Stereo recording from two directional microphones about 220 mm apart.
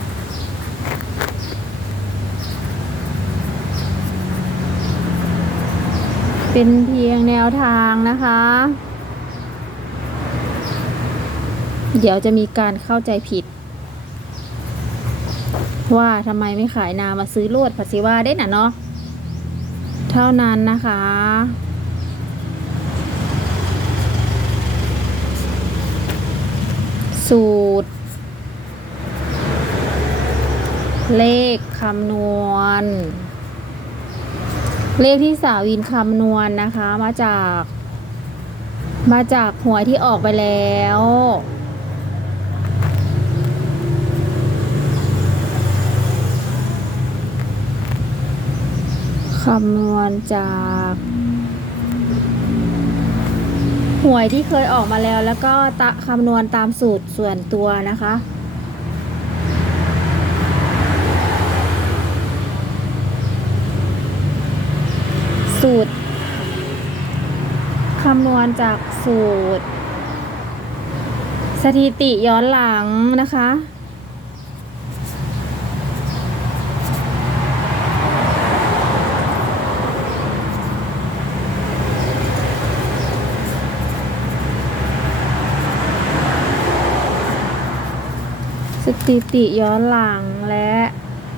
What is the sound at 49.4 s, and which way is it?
Speech, 25° right (ahead or behind).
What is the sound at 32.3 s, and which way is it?
A woman's voice, 20° right (ahead or behind).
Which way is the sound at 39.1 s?
25° right (ahead or behind).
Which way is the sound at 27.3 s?
20° right (ahead or behind).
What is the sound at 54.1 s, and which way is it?
Speech, 25° right (ahead or behind).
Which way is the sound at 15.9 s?
20° right (ahead or behind).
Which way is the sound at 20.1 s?
25° right (ahead or behind).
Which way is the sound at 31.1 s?
30° right (ahead or behind).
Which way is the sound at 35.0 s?
20° right (ahead or behind).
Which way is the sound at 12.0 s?
20° right (ahead or behind).